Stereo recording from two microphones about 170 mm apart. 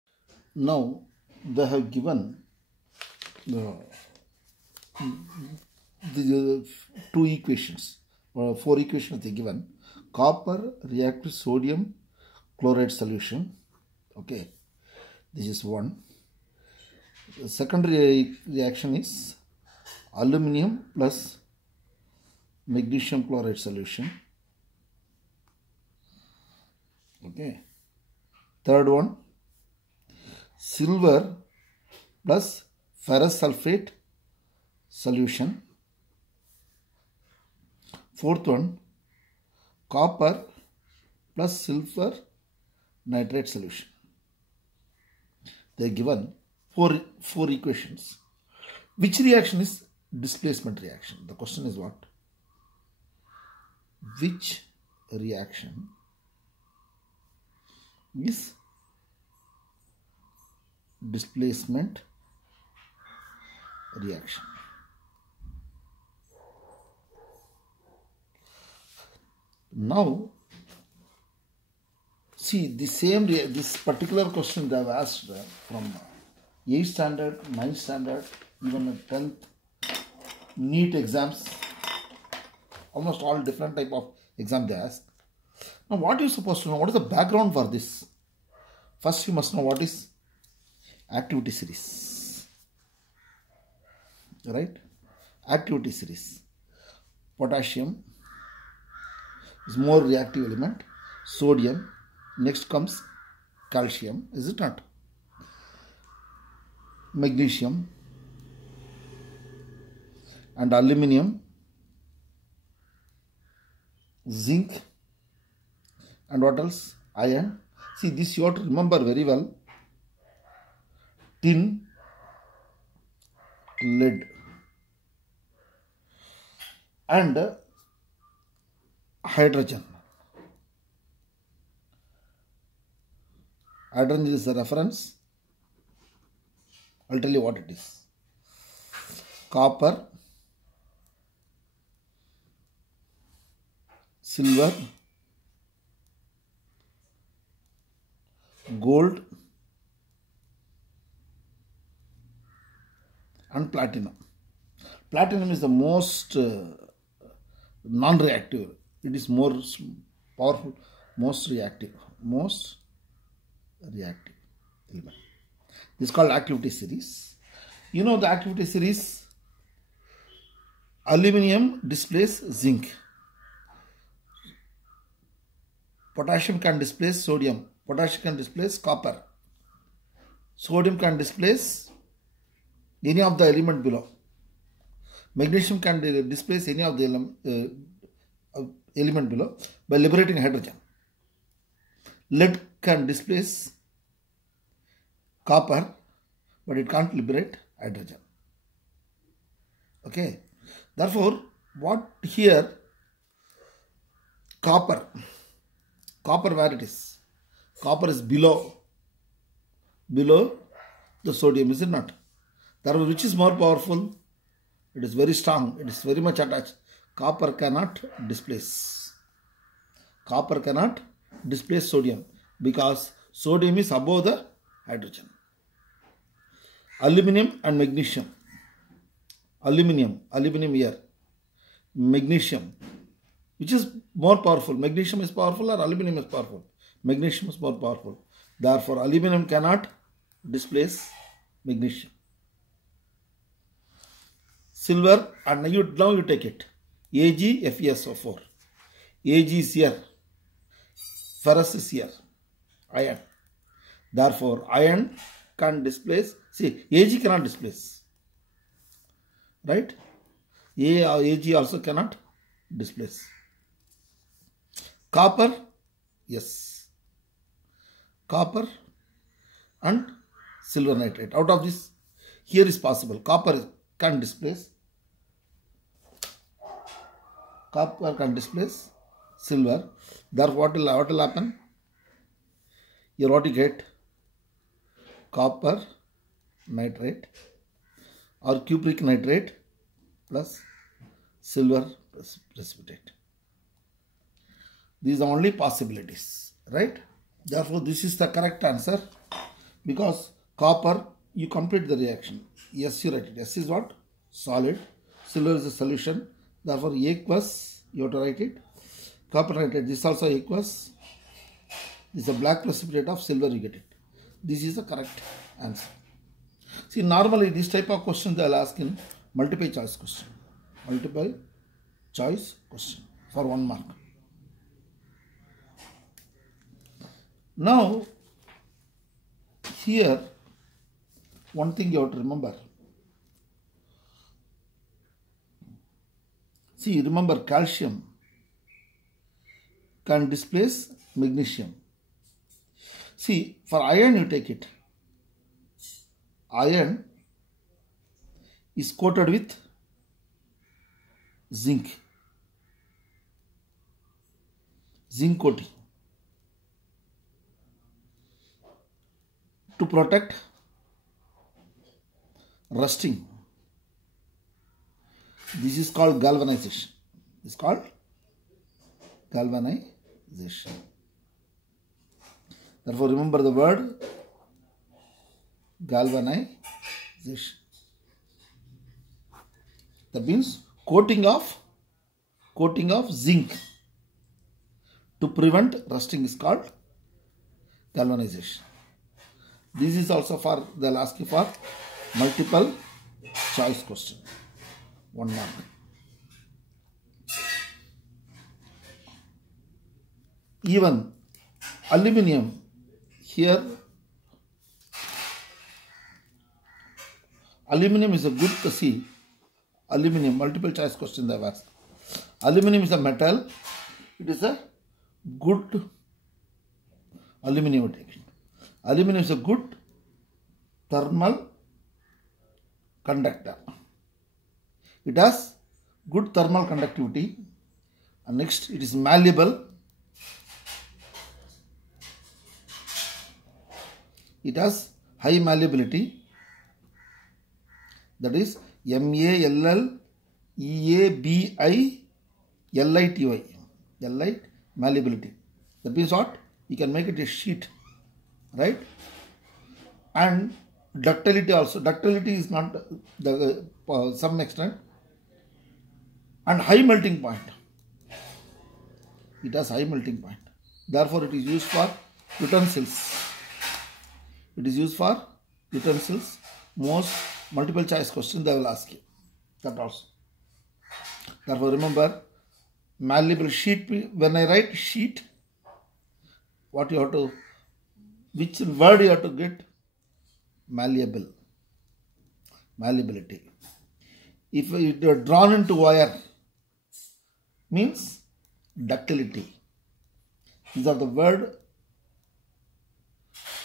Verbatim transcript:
Now they have given uh, the two equations or four equations they given. Copper react with sodium chloride solution. Okay, this is one. The second re reaction is aluminium plus magnesium chloride solution. Okay. Third one, silver plus ferrous sulfate solution. Fourth one, copper plus silver nitrate solution. They are given four, four equations. Which reaction is displacement reaction? The question is what? Which reaction is displacement reaction? Now, see the same this particular question they have asked from eighth standard, ninth standard, even tenth, NEET exams, almost all different type of exam they ask. Now, what are you supposed to know? What is the background for this? First, you must know what is activity series, right? Activity series. Potassium is more reactive element. Sodium. Next comes calcium. Is it not? Magnesium and aluminium, zinc, and what else? Iron. See, this you have to remember very well. Tin, lead, and hydrogen. Hydrogen is the reference. I'll tell you what it is. Copper, silver, gold, and platinum. Platinum is the most uh, non-reactive. It is more powerful, most reactive, most reactive element. This is called activity series. You know the activity series, aluminium displaces zinc. Potassium can displace sodium. Potassium can displace copper. Sodium can displace any of the element below. Magnesium can displace any of the ele uh, element below by liberating hydrogen. Lead can displace copper, but it can't liberate hydrogen. Okay. Therefore, what here, copper, copper where it is? Copper is below, below the sodium, is it not? Therefore, which is more powerful? It is very strong. It is very much attached. Copper cannot displace. Copper cannot displace sodium because sodium is above the hydrogen. Aluminium and magnesium. Aluminium, aluminium here. Magnesium. Which is more powerful? Magnesium is powerful or aluminium is powerful? Magnesium is more powerful. Therefore, aluminium cannot displace magnesium. Silver, and now you, now you take it. A G F e S O four. A G is here. Ferrous is here. iron. Therefore, iron can displace, see, Ag cannot displace, right? A or Ag also cannot displace. Copper, yes. Copper and silver nitrate. Out of this, here is possible. Copper can displace. Copper can displace silver. Therefore, what will, what will happen? Here what you get? Copper nitrate or cupric nitrate plus silver precipitate. These are only possibilities, right? Therefore, this is the correct answer, because copper, you complete the reaction. Yes, you write it. S is what? Solid. Silver is a solution. Therefore, aqueous, you have to write it. Copper nitrate, this is also aqueous. This is a black precipitate of silver, you get it. This is the correct answer. See, normally this type of question they will ask in multiple choice question. Multiple choice question for one mark. Now, here, one thing you have to remember. See, remember calcium can displace magnesium. See, for iron you take it. Iron is coated with zinc. Zinc coating. To protect rusting. This is called galvanization. This is called galvanization. Therefore, remember the word galvanization. That means coating of coating of zinc to prevent rusting is called galvanization. This is also for, they'll ask you for multiple choice question. One mark. Even aluminium, here aluminium is a good to see. Aluminium, multiple choice question they have asked. Aluminium is a metal. It is a good aluminium. Aluminium is a good thermal conductor. It has good thermal conductivity. And next, it is malleable. It has high malleability. That is M A L L E A B I L I T Y. L I T, malleability. That means what? You can make it a sheet. Right? And ductility also. Ductility is not the uh, some extent. And high melting point. It has high melting point. Therefore, it is used for utensils. It is used for utensils. Most multiple choice questions they will ask you. That also. Therefore, remember, malleable sheet. When I write sheet, what you have to, which word you have to get? Malleable. Malleability. If it is drawn into wire, means ductility. These are the word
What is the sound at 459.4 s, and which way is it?
Speech, 45° right (ahead or behind).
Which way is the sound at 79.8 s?
Centre (ahead or behind).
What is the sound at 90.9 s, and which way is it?
Speech, 35° right (ahead or behind).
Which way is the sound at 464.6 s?
40° right (ahead or behind).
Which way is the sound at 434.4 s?
40° right (ahead or behind).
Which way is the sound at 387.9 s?
35° right (ahead or behind).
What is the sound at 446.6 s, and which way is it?
Speech, 45° right (ahead or behind).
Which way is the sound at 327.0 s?
40° right (ahead or behind).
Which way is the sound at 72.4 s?
35° right (ahead or behind).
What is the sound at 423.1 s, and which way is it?
Speech, 40° right (ahead or behind).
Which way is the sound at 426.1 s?
35° right (ahead or behind).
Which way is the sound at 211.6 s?
45° right (ahead or behind).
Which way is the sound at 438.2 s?
40° right (ahead or behind).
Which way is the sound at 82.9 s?
35° right (ahead or behind).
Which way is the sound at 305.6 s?
35° right (ahead or behind).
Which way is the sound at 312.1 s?
40° right (ahead or behind).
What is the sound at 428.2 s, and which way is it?
Speech, 40° right (ahead or behind).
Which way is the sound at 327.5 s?
40° right (ahead or behind).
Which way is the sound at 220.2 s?
35° right (ahead or behind).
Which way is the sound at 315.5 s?
40° right (ahead or behind).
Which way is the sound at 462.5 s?
40° right (ahead or behind).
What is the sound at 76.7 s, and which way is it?
Speech, 35° right (ahead or behind).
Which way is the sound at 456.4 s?
40° right (ahead or behind).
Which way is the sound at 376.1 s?
35° right (ahead or behind).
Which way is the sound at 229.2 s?
40° right (ahead or behind).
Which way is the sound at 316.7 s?
40° right (ahead or behind).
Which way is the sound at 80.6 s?
30° right (ahead or behind).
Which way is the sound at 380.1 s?
35° right (ahead or behind).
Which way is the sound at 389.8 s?
35° right (ahead or behind).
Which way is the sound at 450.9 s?
45° right (ahead or behind).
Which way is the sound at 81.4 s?
Centre (ahead or behind).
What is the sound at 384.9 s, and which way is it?
Speech, 35° right (ahead or behind).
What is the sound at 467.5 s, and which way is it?
Speech, 40° right (ahead or behind).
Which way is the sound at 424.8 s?
40° right (ahead or behind).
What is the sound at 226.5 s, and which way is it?
Speech, 40° right (ahead or behind).